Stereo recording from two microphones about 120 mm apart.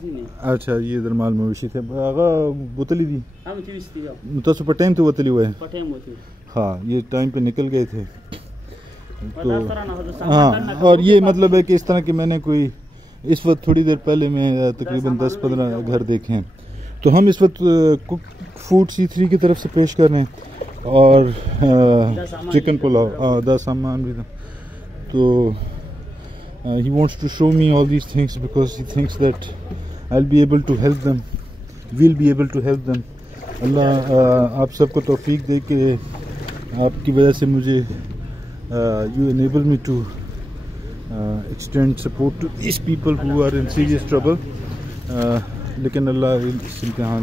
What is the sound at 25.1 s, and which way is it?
Speech, 40° right (ahead or behind).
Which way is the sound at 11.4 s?
30° right (ahead or behind).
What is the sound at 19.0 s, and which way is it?
Speech, 40° right (ahead or behind).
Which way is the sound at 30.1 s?
30° right (ahead or behind).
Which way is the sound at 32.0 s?
15° right (ahead or behind).